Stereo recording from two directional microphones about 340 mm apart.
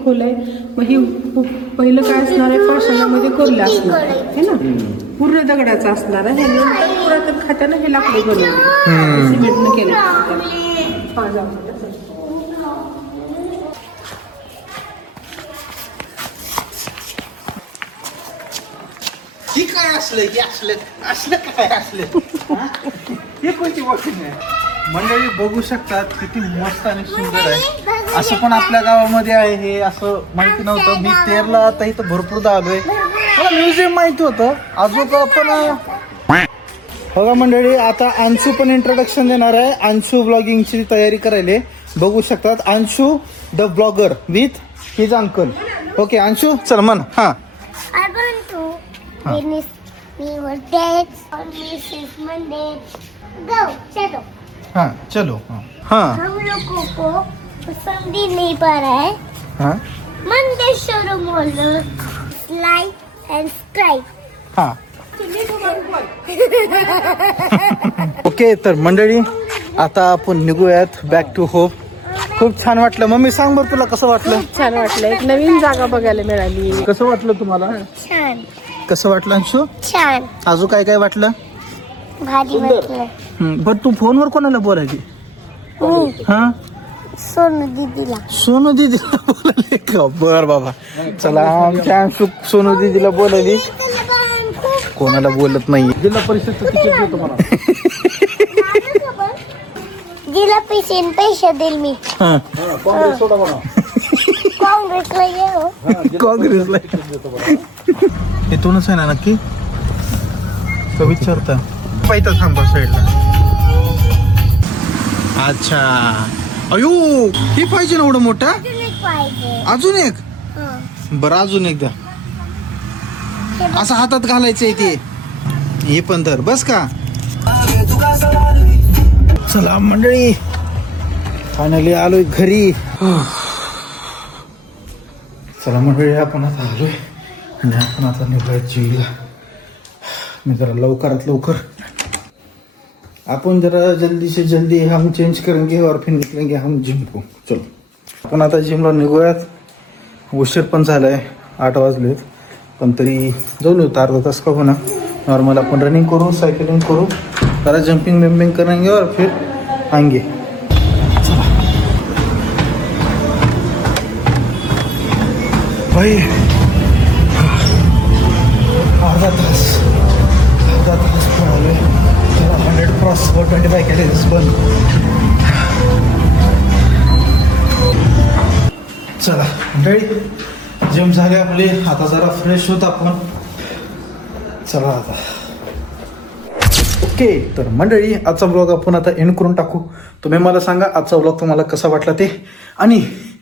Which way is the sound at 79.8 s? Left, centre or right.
Centre.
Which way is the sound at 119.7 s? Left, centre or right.
Centre.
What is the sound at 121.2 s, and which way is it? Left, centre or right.
Speech, centre.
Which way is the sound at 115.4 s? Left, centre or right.
Centre.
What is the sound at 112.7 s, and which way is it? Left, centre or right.
Music, centre.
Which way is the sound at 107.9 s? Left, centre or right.
Centre.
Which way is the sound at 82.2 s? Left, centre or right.
Centre.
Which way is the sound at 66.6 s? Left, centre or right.
Centre.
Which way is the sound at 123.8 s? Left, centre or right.
Centre.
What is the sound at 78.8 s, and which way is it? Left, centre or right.
Speech, centre.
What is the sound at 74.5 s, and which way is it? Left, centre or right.
Speech, centre.